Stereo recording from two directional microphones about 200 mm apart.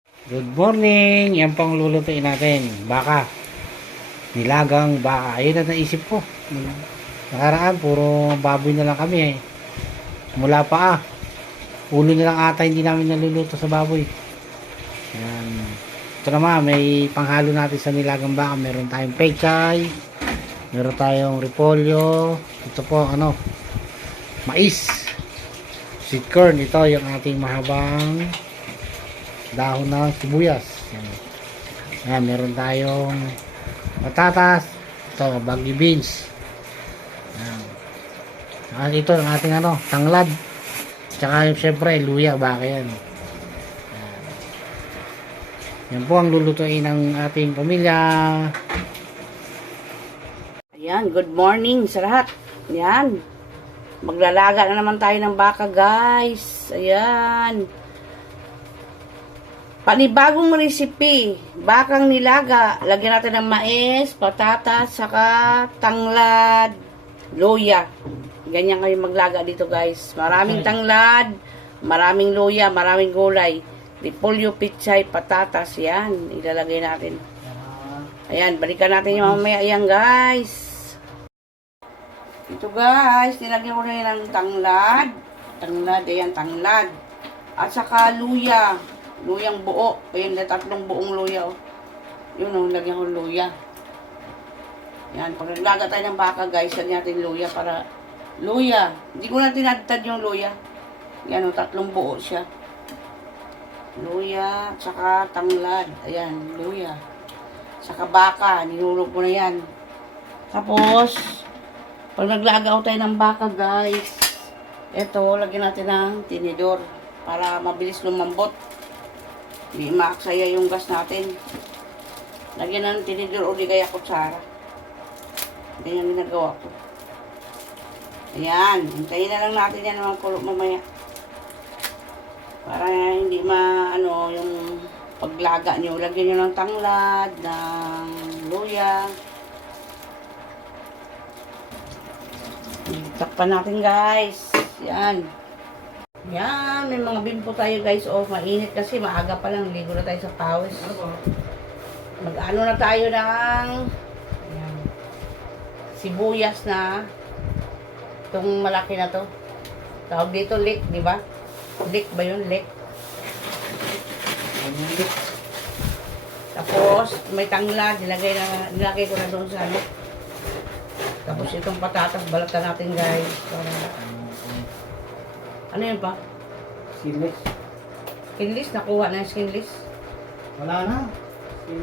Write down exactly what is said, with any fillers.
Good morning! Yan pang lulutuin natin. Baka. Nilagang baka. Ayun na naisip ko. Nakaraan, puro baboy na lang kami eh. Mula pa ah. Ulo na lang ata hindi namin naluluto sa baboy. Yan. Ito naman, may panghalo natin sa nilagang baka. Meron tayong pechay. Meron tayong repolyo. Ito po, ano, mais. Sweet corn. Ito yung ating mahabang dahon ng sibuyas. Yan. Yan, meron tayong patatas. Ito, baggy beans. Yan. At ito yung ating ano, tanglad. Tsaka yung syempre, luya, baka yan. Yan. Yan po ang lulutuin ng ating pamilya. Ayan, good morning sa lahat. Yan. Maglalaga na naman tayo ng baka, guys. Ayan. Panibagong recipe. Bakang nilaga. Lagyan natin ng mais, patatas, saka tanglad, luya. Ganyan kayo maglaga dito, guys. Maraming tanglad, maraming luya, maraming gulay. Repolyo, pichay, patatas. Yan. Ilalagay natin. Ayan. Balikan natin yung mamaya. Ayan, guys. Ito guys, nilagyan ko na ng tanglad. Tanglad, ayan, tanglad. At saka luya. Luyang buo. Ayan, na tatlong buong luya. Oh. Yun o, oh, lagyan ko luya. Ayan, pag naglaga tayo ng baka guys, lagyan natin luya para... Luya. Hindi ko na tinadtad yung luya. Ayan o, oh, tatlong buo siya. Luya, at saka tanglad. Ayan, luya. Saka baka, ninulog ko na yan. Tapos... Pag naglagaw tayo ng baka guys, eto, lagyan natin ng tinidor para mabilis lumambot. Hindi maaksaya yung gas natin. Lagyan ng tinidor o di kaya kutsara. Ganyan yung ginagawa ko. Ayan, hintayin na lang natin yan mga kulo mamaya. Para hindi ma, ano, yung paglaga nyo. Lagyan nyo ng tanglad, ng luya. Takpan natin guys. Yan. Yan. May mga bimpo tayo guys. O, mainit kasi. Maaga pa lang. Ligo na tayo sa pawis. Mag-ano na tayo ng yan, sibuyas na itong malaki na to. Tawag dito lick, di ba? Lick ba yun? Lick. Lick. Tapos, may tanglad. Nilagay, na, nilagay ko na doon sa ano. Tapos itong patatas, balatan natin guys. Para... Ano yun pa? Skinless. Skinless? Nakuha na yung skinless? Wala na.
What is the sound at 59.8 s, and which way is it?
A woman's voice, 20° right (ahead or behind).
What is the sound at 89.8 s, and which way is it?
Speech, 20° right (ahead or behind).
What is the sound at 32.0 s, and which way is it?
Speech, 10° left (ahead or behind).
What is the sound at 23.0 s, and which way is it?
Speech, 15° left (ahead or behind).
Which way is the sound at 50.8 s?
10° right (ahead or behind).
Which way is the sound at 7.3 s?
15° left (ahead or behind).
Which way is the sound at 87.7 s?
20° right (ahead or behind).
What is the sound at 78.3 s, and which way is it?
Speech, 20° right (ahead or behind).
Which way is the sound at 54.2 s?
10° right (ahead or behind).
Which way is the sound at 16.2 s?
15° left (ahead or behind).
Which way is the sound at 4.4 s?
15° left (ahead or behind).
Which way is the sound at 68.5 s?
20° right (ahead or behind).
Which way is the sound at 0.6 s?
20° left (ahead or behind).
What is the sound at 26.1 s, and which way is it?
Speech, 10° left (ahead or behind).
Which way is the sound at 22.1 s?
5° right (ahead or behind).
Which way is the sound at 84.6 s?
20° right (ahead or behind).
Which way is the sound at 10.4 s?
15° left (ahead or behind).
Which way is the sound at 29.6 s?
10° left (ahead or behind).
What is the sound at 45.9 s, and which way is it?
Speech, 15° left (ahead or behind).